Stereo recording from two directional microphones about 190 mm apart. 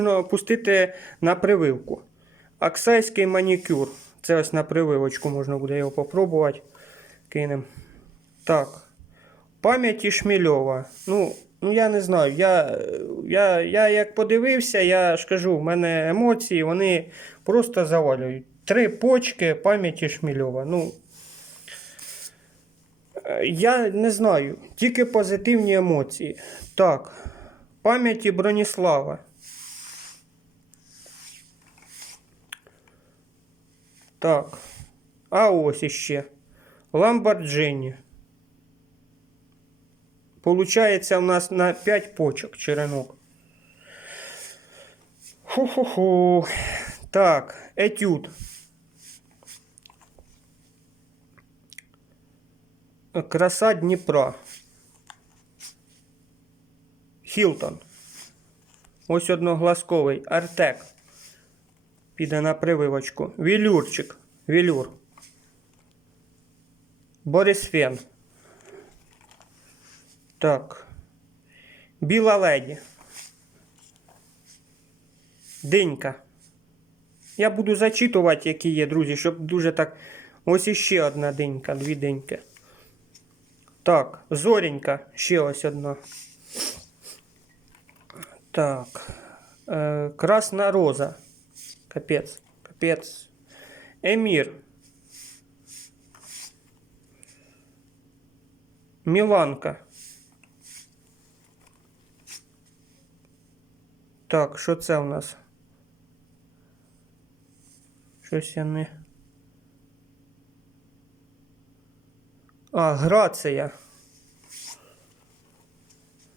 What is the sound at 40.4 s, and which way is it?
Speech, 15° right (ahead or behind).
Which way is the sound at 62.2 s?
10° right (ahead or behind).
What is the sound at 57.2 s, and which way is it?
Speech, 15° right (ahead or behind).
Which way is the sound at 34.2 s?
15° right (ahead or behind).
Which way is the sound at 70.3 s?
15° right (ahead or behind).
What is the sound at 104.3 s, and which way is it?
Speech, 15° right (ahead or behind).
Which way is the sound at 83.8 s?
15° right (ahead or behind).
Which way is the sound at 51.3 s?
15° right (ahead or behind).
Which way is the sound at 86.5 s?
5° right (ahead or behind).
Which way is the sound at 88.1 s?
15° right (ahead or behind).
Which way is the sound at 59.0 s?
10° right (ahead or behind).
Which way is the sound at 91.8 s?
15° right (ahead or behind).